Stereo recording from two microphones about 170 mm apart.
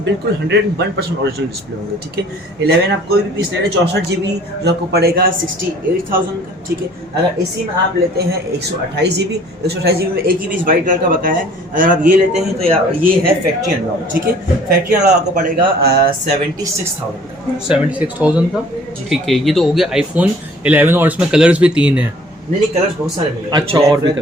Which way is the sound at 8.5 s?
80° right.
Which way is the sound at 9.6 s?
70° right (ahead or behind).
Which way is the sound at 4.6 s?
70° right (ahead or behind).